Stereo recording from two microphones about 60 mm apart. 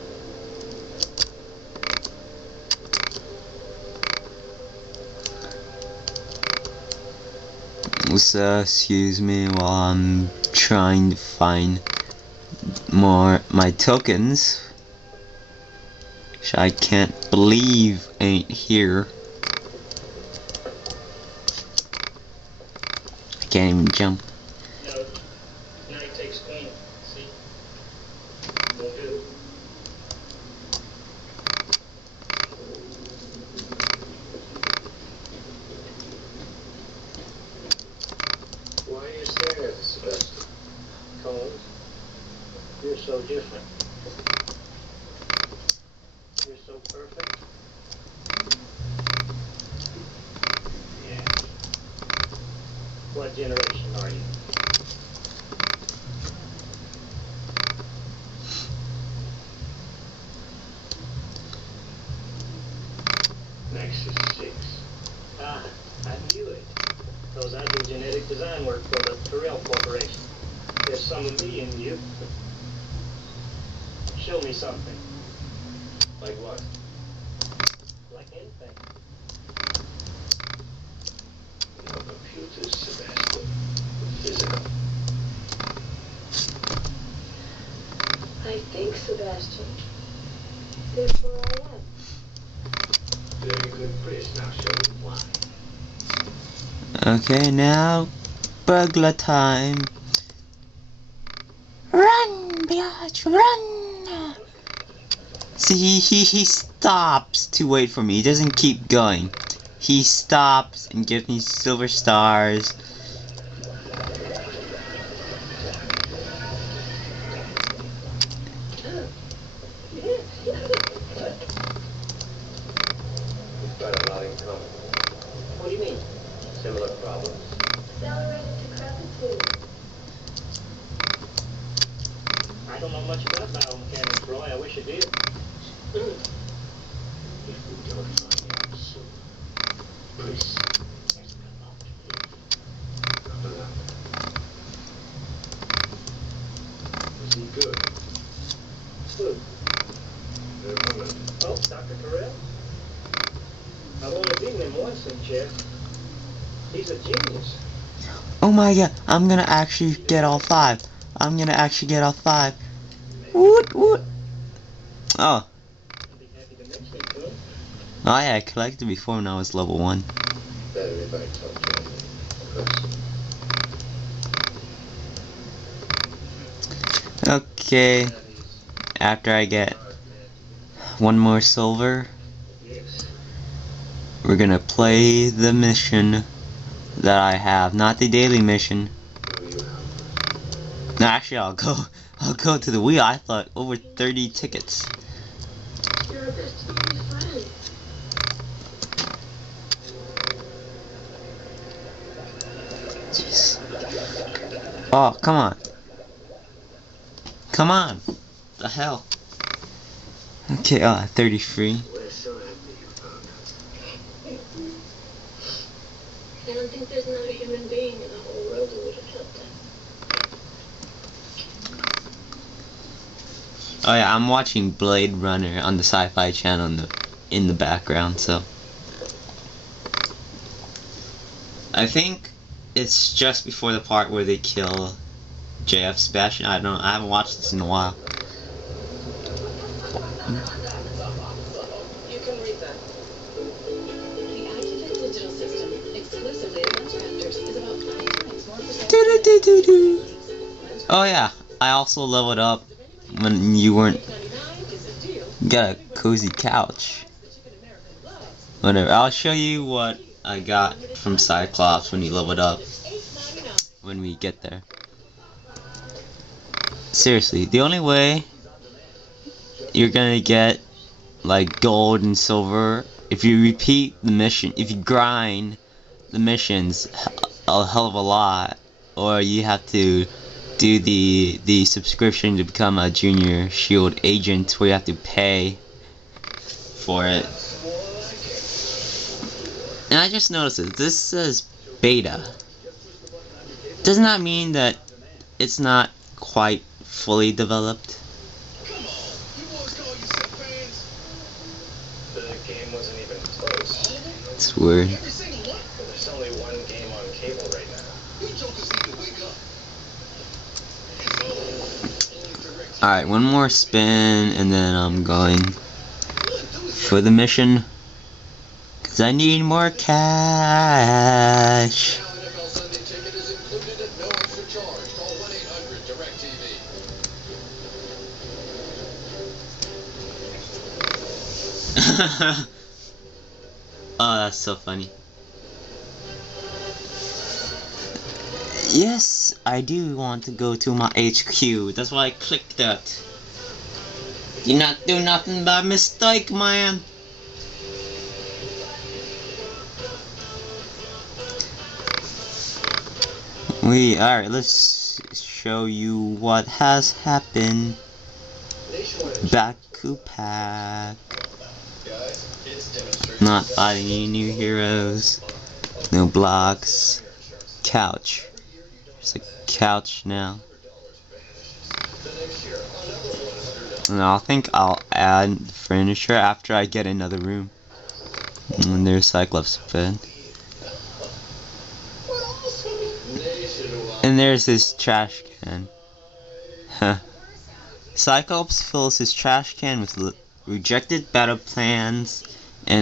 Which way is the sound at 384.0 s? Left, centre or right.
Centre.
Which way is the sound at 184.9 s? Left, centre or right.
Centre.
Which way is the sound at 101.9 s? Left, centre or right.
Centre.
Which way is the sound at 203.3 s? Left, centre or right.
Centre.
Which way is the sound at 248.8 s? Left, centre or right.
Left.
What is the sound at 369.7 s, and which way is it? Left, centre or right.
Speech, left.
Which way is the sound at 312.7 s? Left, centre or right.
Centre.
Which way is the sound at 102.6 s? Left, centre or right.
Centre.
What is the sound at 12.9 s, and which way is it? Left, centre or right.
Speech, centre.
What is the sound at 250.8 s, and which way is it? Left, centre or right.
Speech, centre.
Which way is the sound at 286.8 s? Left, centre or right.
Centre.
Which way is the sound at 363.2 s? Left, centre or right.
Centre.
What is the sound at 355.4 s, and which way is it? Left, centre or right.
Speech, left.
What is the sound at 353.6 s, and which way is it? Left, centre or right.
Speech, left.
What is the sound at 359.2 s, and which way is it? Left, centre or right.
Speech, left.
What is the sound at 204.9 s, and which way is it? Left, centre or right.
Speech, centre.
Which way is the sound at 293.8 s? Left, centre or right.
Centre.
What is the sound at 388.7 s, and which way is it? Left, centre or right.
Speech, left.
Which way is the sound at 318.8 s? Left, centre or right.
Centre.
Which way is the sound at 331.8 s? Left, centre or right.
Centre.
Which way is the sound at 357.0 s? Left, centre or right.
Left.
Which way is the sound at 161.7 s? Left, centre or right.
Centre.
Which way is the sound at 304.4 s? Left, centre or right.
Centre.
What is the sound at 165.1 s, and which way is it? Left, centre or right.
Speech, centre.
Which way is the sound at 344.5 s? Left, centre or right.
Centre.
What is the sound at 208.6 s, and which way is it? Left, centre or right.
Speech, centre.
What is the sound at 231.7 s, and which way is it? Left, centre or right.
Speech, centre.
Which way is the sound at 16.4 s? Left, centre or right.
Centre.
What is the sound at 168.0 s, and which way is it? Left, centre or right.
Speech, centre.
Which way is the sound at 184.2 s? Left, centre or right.
Centre.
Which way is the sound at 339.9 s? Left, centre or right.
Centre.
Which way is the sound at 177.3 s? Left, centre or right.
Centre.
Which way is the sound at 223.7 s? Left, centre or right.
Centre.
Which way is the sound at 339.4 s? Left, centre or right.
Left.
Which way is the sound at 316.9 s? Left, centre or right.
Centre.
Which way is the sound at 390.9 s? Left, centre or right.
Centre.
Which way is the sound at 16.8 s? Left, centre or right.
Centre.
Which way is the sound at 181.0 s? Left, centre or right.
Centre.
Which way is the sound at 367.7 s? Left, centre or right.
Left.